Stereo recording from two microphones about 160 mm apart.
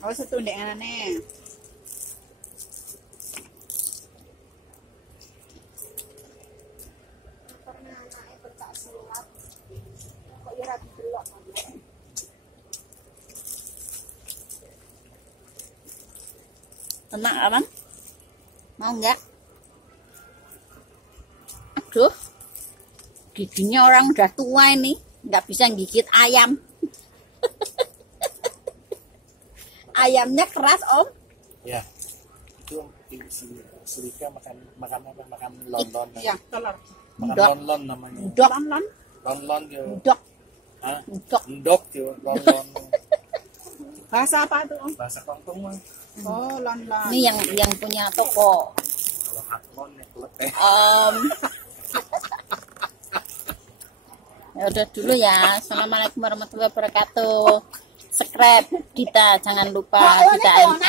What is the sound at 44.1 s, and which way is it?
A woman's voice, 45° left (ahead or behind).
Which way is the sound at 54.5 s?
25° left (ahead or behind).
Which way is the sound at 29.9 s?
30° left (ahead or behind).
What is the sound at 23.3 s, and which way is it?
A woman's voice, 25° left (ahead or behind).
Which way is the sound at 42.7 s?
30° left (ahead or behind).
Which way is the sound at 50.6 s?
40° left (ahead or behind).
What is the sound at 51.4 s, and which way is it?
Cough, 20° left (ahead or behind).